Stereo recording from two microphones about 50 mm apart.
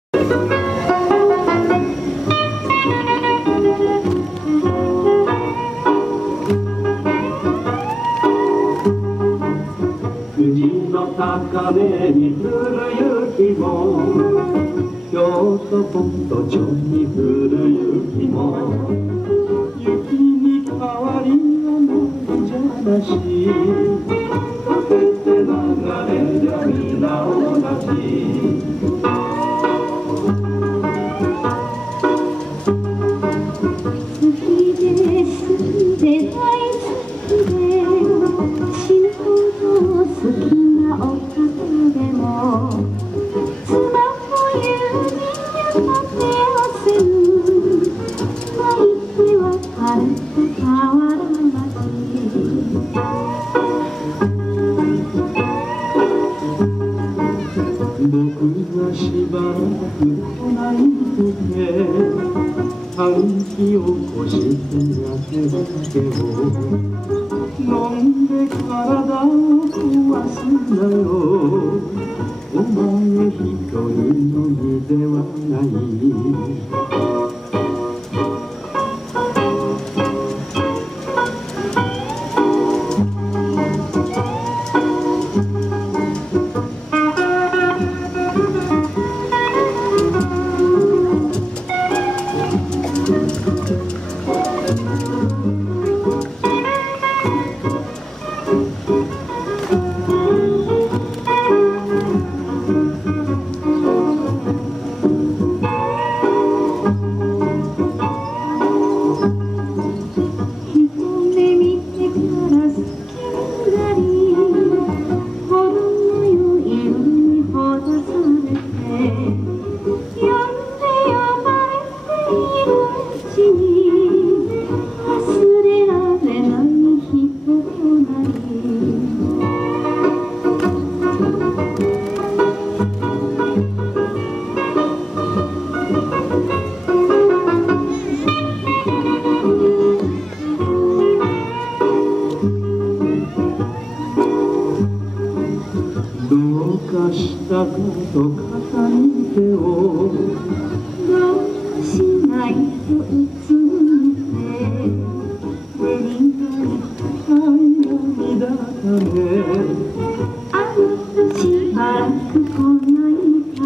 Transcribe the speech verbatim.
高めに降る雪もひょっとぽっとちょに降る雪も雪に変わりはないじゃなし溶けて流れりゃ皆同じ好きで好きで大好きで死ぬほど好きなお方でも妻という人間の手をせぬ泣いては彼と変わらない僕はしばらく泣いて半気をこしてやけ酒を飲んで体を壊すなよお前一人の身ではないしたかと肩に手をどうしないとうつむいて紅が深い涙ためあのしばらく来ない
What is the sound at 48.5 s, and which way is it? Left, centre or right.
Train, centre.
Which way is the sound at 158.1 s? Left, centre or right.
Centre.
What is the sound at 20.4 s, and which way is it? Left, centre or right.
Music, centre.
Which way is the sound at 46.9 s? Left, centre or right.
Centre.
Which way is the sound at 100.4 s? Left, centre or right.
Centre.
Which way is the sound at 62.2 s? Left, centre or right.
Centre.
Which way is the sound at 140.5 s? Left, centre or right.
Centre.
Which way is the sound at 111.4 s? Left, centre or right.
Centre.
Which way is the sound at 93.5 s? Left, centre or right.
Centre.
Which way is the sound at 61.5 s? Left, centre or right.
Centre.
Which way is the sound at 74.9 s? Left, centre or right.
Centre.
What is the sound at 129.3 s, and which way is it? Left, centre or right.
Music, centre.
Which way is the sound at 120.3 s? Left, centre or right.
Centre.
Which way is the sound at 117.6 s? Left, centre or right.
Centre.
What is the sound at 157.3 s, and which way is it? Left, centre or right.
Humming, centre.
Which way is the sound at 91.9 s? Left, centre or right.
Centre.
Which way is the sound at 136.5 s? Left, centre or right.
Centre.